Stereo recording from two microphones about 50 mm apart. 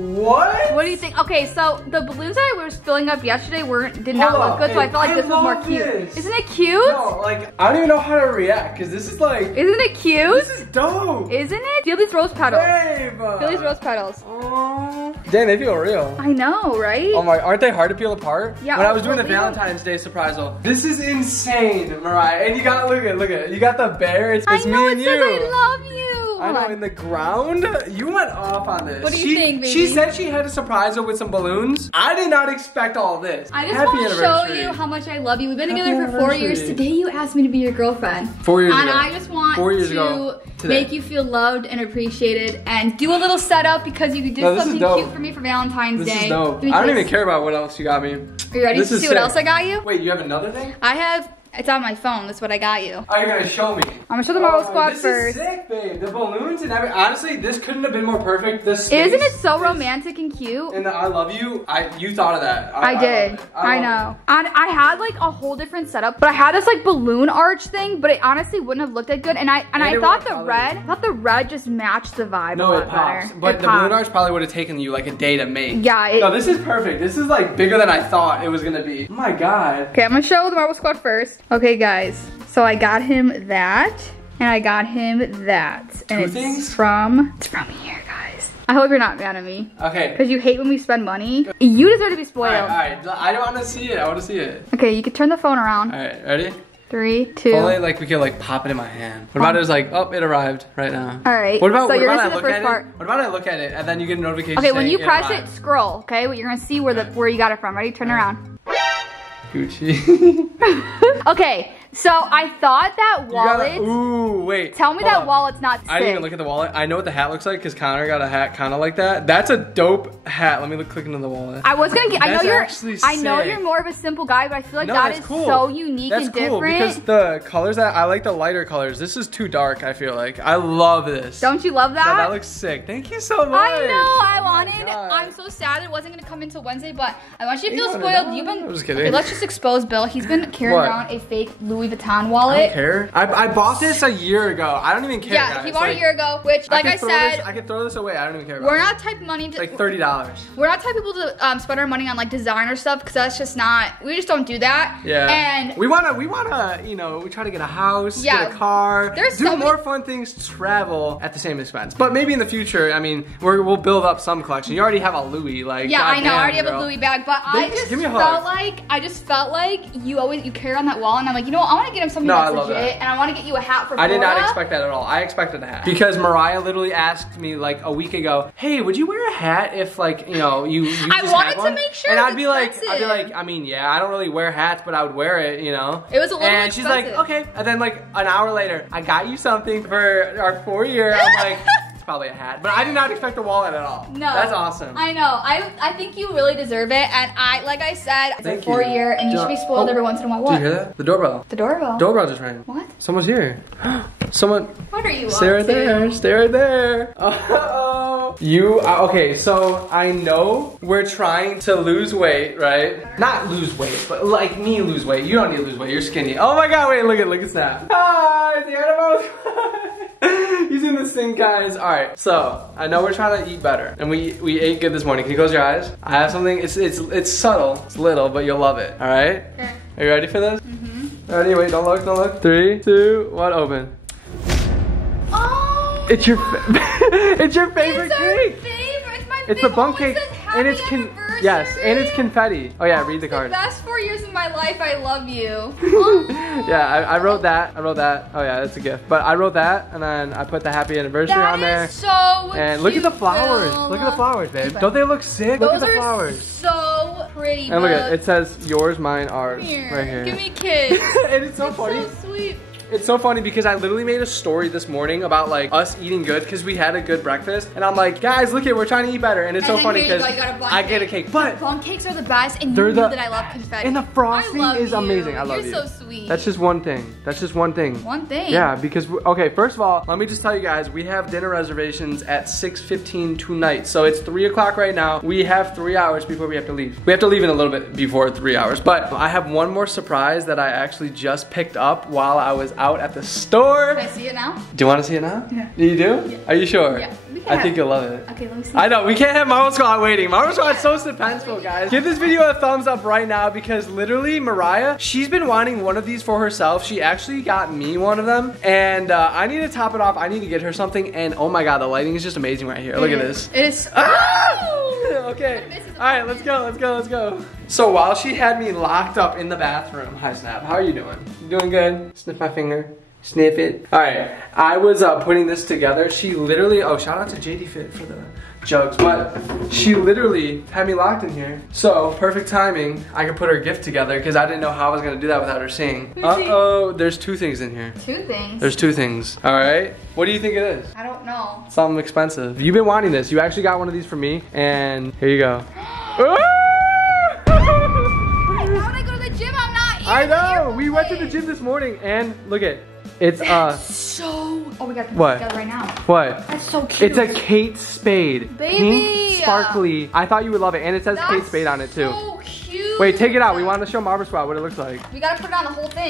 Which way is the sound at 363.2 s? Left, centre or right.
Right.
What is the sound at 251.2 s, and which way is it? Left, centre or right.
A woman's voice, right.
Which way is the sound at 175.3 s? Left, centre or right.
Right.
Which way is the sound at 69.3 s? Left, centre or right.
Left.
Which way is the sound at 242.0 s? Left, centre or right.
Right.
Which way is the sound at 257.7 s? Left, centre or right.
Right.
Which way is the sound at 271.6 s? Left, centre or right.
Left.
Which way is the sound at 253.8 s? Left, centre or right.
Left.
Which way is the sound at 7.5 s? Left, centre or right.
Centre.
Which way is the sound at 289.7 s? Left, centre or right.
Right.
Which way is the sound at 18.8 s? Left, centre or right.
Right.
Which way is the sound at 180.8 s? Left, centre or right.
Left.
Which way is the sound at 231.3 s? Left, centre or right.
Left.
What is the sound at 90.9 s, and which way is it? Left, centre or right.
A woman's voice, right.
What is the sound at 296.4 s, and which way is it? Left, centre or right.
Speech, centre.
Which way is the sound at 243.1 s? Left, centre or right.
Centre.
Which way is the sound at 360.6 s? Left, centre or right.
Centre.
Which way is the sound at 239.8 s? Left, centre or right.
Right.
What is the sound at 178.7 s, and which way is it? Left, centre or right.
Speech, right.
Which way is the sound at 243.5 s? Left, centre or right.
Right.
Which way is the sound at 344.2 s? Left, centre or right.
Right.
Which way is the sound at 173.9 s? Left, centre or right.
Right.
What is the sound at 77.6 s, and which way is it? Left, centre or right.
Speech, centre.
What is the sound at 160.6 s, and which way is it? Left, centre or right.
Speech, right.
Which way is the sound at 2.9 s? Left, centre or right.
Right.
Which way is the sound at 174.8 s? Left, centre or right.
Centre.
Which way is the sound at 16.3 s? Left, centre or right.
Right.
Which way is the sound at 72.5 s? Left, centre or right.
Right.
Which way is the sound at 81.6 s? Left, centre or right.
Right.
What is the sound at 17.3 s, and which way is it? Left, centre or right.
Speech, centre.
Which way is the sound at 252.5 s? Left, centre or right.
Right.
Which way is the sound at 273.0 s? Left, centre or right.
Centre.